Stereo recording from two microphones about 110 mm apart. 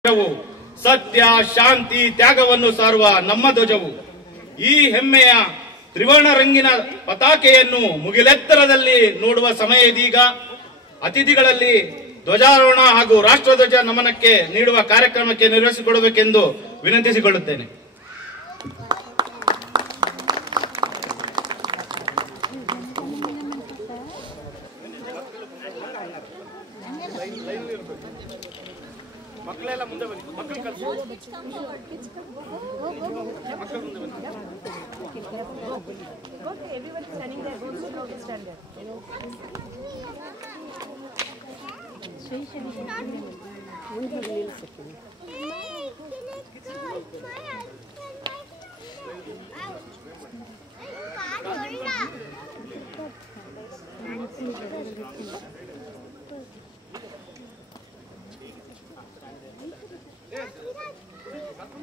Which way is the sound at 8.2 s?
30° left (ahead or behind).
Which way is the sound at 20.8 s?
45° right (ahead or behind).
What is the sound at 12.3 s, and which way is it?
A man's voice, 30° left (ahead or behind).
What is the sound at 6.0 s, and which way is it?
A man's voice, 30° left (ahead or behind).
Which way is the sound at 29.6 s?
15° right (ahead or behind).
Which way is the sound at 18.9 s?
40° right (ahead or behind).